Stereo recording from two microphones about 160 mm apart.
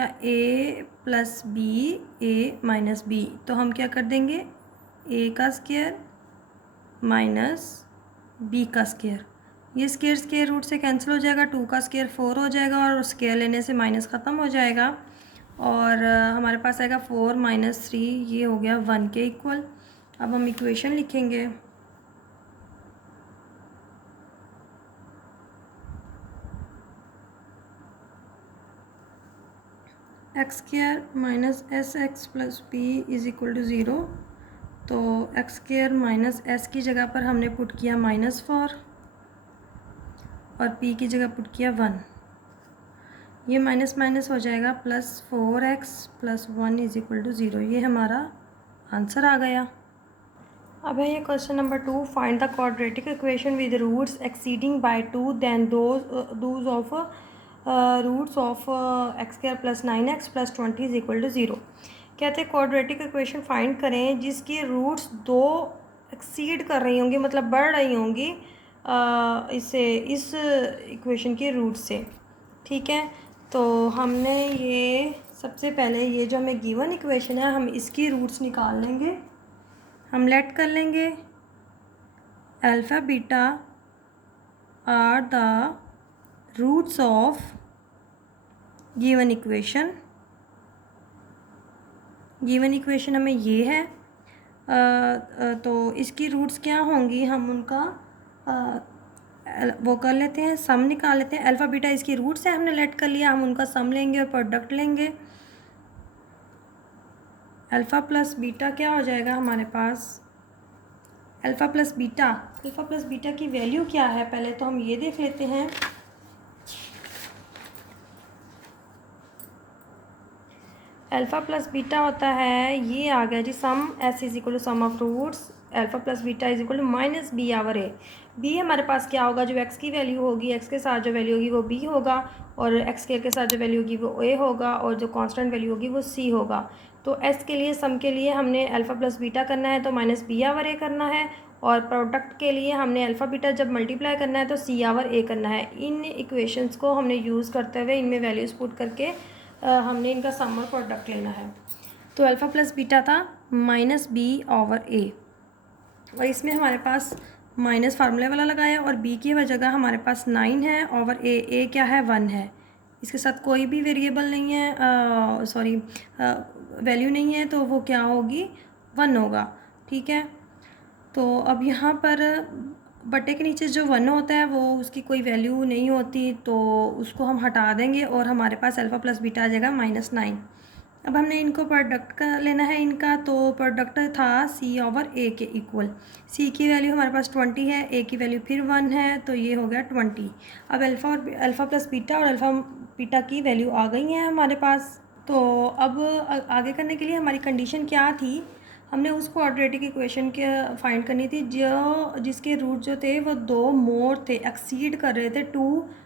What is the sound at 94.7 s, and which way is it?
Speech, 75° right (ahead or behind).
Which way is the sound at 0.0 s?
70° right (ahead or behind).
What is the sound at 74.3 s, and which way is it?
A woman's voice, 35° right (ahead or behind).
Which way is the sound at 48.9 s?
70° right (ahead or behind).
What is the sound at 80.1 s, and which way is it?
A woman's voice, 80° right.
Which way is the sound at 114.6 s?
50° right (ahead or behind).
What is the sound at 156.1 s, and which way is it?
A woman's voice, 50° right (ahead or behind).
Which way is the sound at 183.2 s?
80° right.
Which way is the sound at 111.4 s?
65° right (ahead or behind).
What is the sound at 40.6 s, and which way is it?
A woman's voice, 80° right.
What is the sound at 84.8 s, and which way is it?
A woman's voice, 70° right (ahead or behind).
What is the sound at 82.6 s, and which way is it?
A woman's voice, 70° right (ahead or behind).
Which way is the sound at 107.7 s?
70° right (ahead or behind).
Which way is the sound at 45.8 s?
75° right (ahead or behind).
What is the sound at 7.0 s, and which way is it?
Speech, 65° right (ahead or behind).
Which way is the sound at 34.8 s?
80° right.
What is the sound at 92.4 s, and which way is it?
A woman's voice, 65° right (ahead or behind).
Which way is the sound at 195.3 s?
55° right (ahead or behind).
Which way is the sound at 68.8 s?
5° right (ahead or behind).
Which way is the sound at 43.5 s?
80° right.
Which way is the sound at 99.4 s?
80° right.